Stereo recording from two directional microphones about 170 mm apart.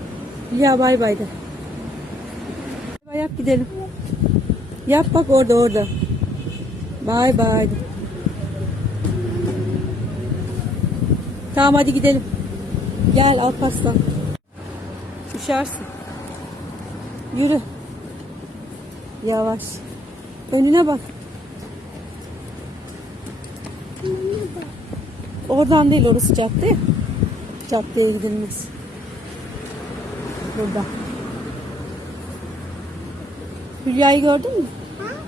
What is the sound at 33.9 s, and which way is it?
Speech, 25° right (ahead or behind).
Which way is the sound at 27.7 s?
20° right (ahead or behind).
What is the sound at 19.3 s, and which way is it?
Speech, 20° right (ahead or behind).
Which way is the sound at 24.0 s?
30° right (ahead or behind).